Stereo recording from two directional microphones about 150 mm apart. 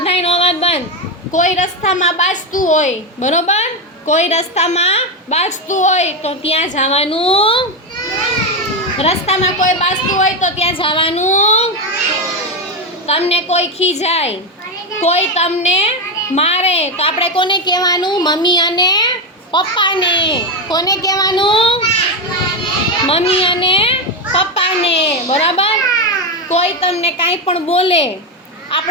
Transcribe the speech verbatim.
બધાનો અવાજ બંધ. કોઈ રસ્તામાં બાજતું હોય, બરોબર, કોઈ રસ્તામાં બાજતું હોય તો ત્યાં જવાનું. રસ્તામાં કોઈ બાજતું હોય તો ત્યાં જવાનું. તમને કોઈ ખીજાય, કોઈ તમને મારે તો આપણે કોને કહેવાનું? મમ્મી અને પપ્પાને. કોને કહેવાનું? મમ્મી અને પપ્પાને. બરાબર. કોઈ તમને કાંઈ પણ બોલે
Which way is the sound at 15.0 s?
45° left (ahead or behind).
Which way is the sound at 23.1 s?
40° left (ahead or behind).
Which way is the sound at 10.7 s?
35° left (ahead or behind).